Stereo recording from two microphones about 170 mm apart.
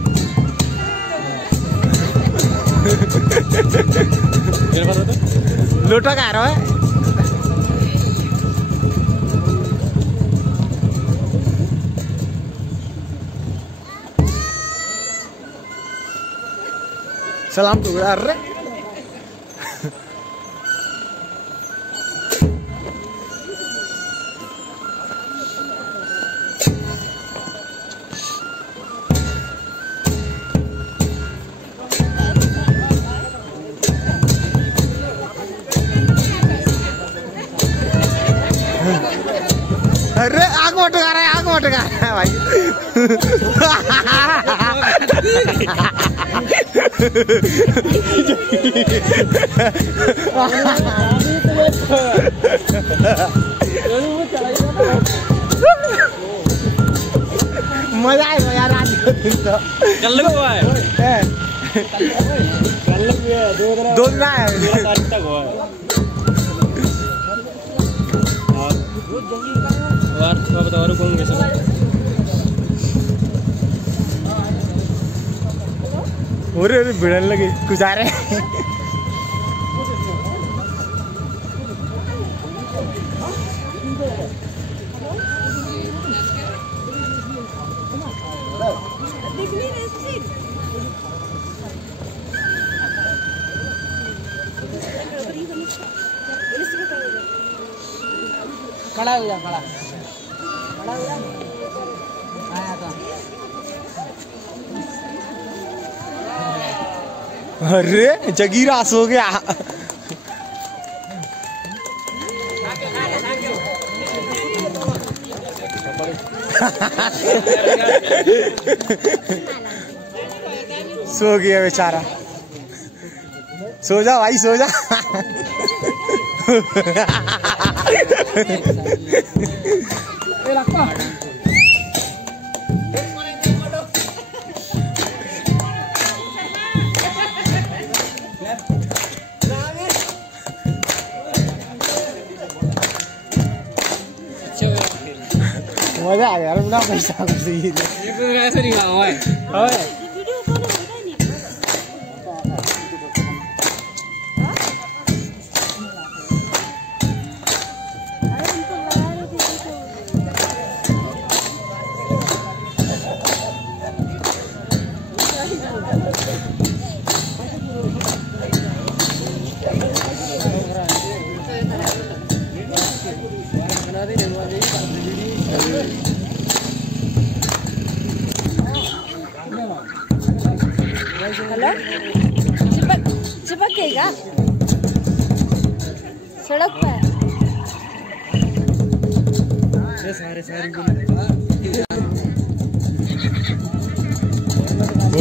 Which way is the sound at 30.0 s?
50° left (ahead or behind).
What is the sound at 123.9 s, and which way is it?
Speech, 20° right (ahead or behind).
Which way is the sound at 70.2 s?
45° right (ahead or behind).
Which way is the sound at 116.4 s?
25° right (ahead or behind).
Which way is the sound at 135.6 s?
50° left (ahead or behind).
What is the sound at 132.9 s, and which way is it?
Music, 50° left (ahead or behind).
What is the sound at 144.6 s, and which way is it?
Music, 55° right (ahead or behind).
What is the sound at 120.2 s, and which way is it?
Music, 40° left (ahead or behind).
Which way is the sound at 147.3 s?
25° right (ahead or behind).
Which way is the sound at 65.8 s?
30° left (ahead or behind).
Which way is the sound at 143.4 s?
45° left (ahead or behind).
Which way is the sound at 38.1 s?
55° left (ahead or behind).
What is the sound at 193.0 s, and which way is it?
Neigh, 85° left.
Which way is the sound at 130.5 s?
60° left (ahead or behind).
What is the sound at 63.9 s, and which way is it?
Speech, 15° right (ahead or behind).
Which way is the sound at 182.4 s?
35° left (ahead or behind).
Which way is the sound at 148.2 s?
70° right (ahead or behind).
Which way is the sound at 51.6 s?
30° right (ahead or behind).